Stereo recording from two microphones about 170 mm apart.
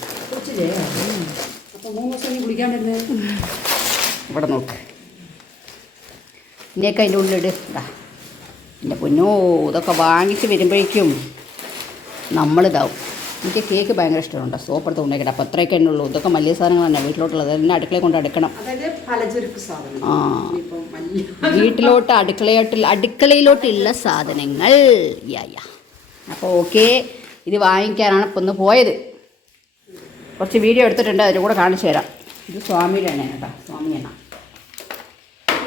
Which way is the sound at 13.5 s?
15° left (ahead or behind).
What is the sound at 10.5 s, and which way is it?
Speech, 10° left (ahead or behind).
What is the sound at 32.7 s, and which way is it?
Speech, 15° left (ahead or behind).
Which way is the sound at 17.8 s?
30° left (ahead or behind).